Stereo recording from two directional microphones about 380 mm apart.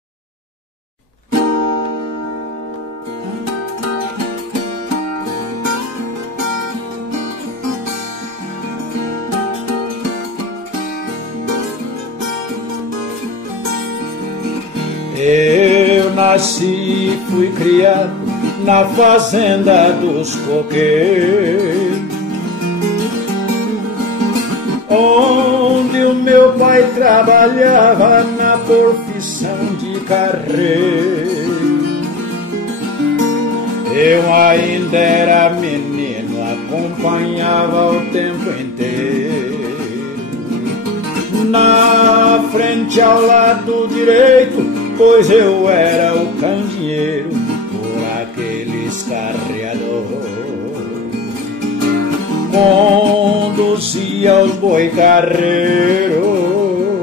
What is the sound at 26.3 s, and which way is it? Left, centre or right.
Music, right.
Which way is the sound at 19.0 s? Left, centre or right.
Centre.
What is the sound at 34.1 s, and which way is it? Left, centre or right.
Mantra, right.